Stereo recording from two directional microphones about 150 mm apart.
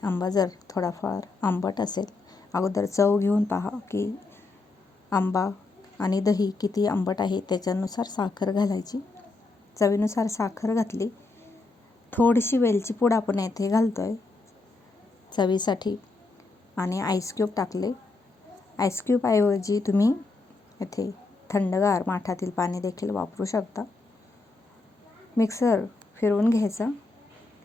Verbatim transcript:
आंबा जर थोडाफार आंबट असेल, अगोदर चव घेऊन पहा की आंबा आणि दही किती आंबट आहे, त्याच्यानुसार साखर घालायची. चवीनुसार साखर घातली. थोडीशी वेलची पूड आपण येथे घालतो आहे चवीसाठी आणि आईस क्यूब टाकले. आईस क्यूब ऐवजी तुम्ही येथे थंडगार माठातील पाणी देखील वापरू शकता. मिक्सर फिरवून घ्यायचा.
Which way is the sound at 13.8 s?
20° left (ahead or behind).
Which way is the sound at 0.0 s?
20° left (ahead or behind).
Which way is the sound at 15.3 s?
30° left (ahead or behind).